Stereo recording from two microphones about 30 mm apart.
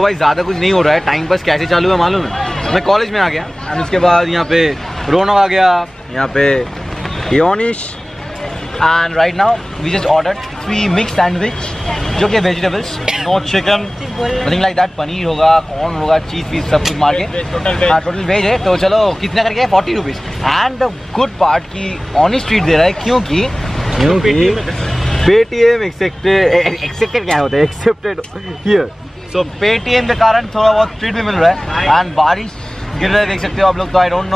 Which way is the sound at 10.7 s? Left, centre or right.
Centre.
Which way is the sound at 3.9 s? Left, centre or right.
Centre.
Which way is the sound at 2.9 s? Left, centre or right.
Centre.